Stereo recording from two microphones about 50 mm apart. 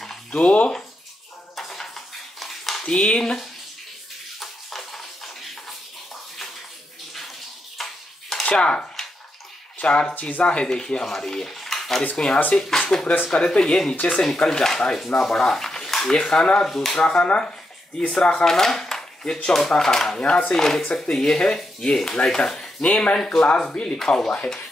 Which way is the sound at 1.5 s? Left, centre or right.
Centre.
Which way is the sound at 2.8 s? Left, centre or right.
Centre.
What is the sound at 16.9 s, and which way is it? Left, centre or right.
Speech, left.